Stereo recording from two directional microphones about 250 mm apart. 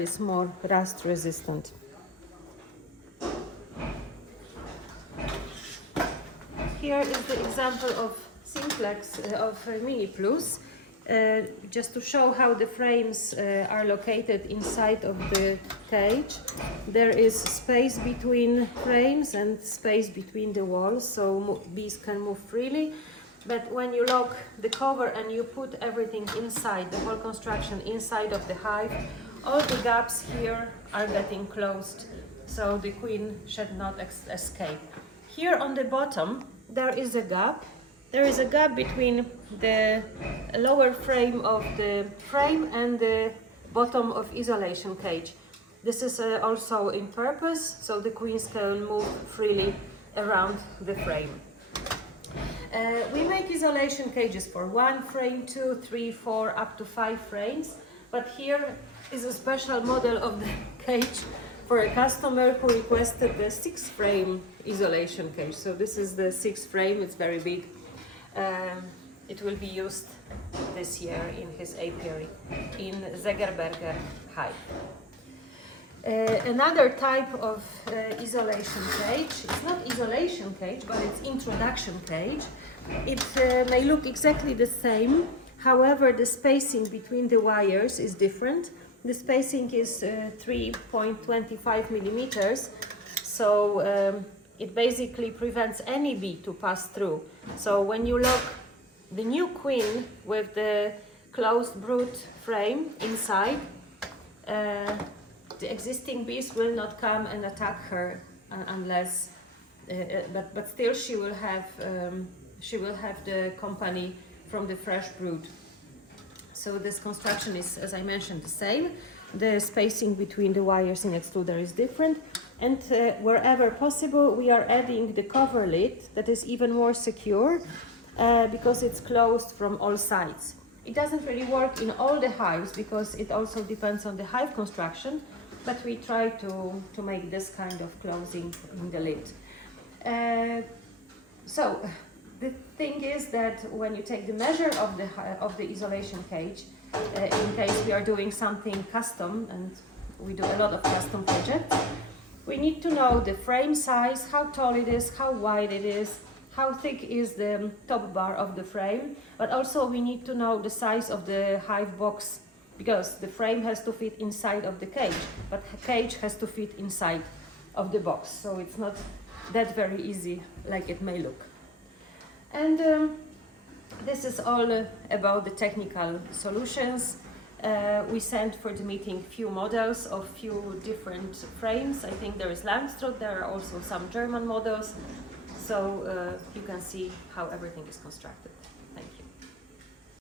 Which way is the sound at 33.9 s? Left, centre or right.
Centre.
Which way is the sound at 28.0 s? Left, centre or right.
Centre.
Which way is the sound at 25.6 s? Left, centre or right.
Centre.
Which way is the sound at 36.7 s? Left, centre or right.
Centre.